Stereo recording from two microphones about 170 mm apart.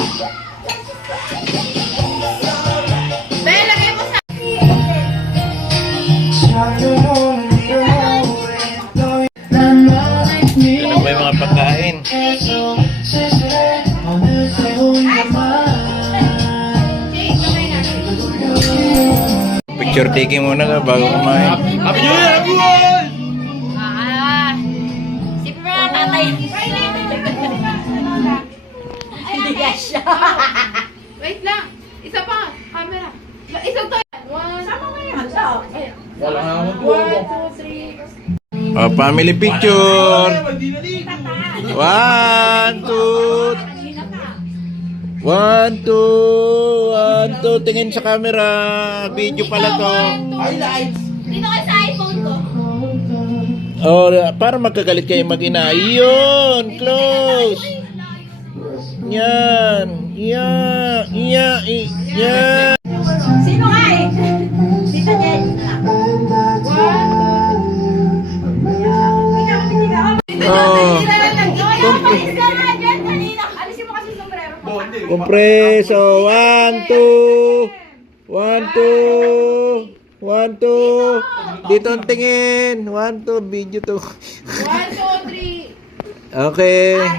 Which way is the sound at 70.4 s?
30° right (ahead or behind).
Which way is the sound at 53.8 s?
30° right (ahead or behind).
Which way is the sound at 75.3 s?
50° right (ahead or behind).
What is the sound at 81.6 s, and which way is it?
Speech, 30° right (ahead or behind).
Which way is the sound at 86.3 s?
25° right (ahead or behind).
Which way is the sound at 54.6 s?
25° right (ahead or behind).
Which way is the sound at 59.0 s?
25° right (ahead or behind).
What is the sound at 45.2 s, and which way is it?
Mantra, 25° right (ahead or behind).